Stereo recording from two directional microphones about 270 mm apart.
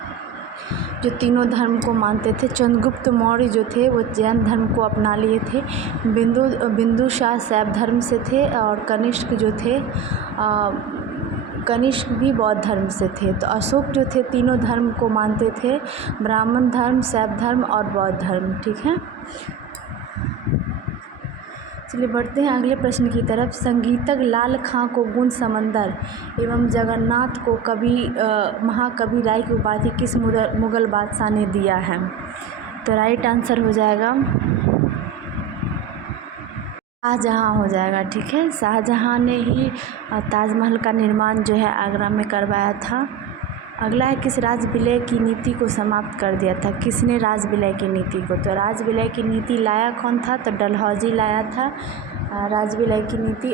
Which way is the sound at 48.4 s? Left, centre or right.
Right.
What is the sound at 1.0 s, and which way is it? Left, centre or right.
A woman's voice, right.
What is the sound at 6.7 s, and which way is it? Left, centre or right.
A woman's voice, right.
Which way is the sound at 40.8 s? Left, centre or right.
Right.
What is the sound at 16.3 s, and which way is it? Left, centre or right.
A woman's voice, right.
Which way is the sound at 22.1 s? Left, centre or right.
Centre.